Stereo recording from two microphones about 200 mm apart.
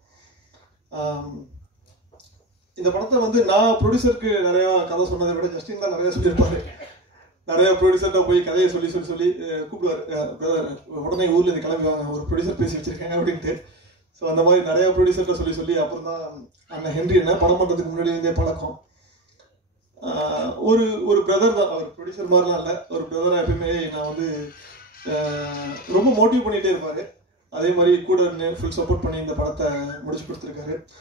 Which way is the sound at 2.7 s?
55° right (ahead or behind).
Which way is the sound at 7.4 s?
60° right (ahead or behind).